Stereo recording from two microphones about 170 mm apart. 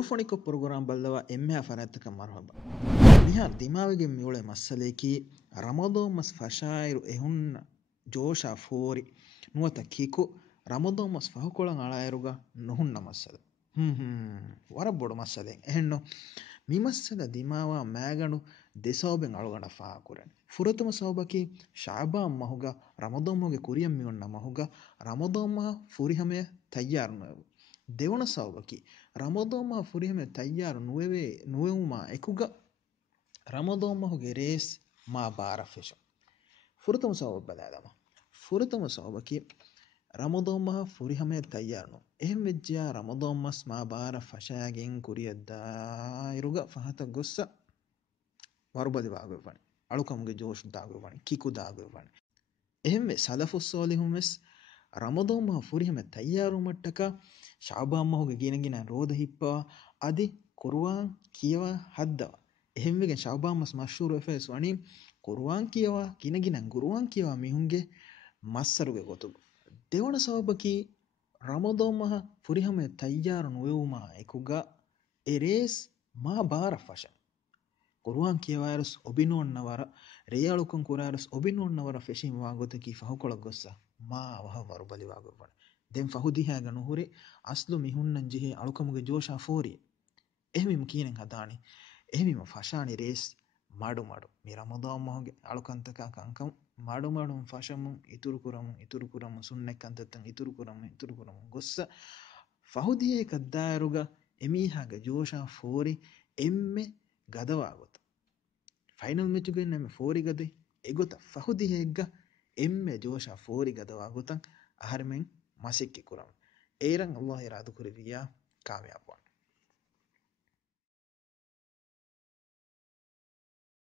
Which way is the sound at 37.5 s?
35° left (ahead or behind).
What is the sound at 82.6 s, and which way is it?
Speech, 30° left (ahead or behind).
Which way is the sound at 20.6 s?
30° left (ahead or behind).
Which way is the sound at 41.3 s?
25° left (ahead or behind).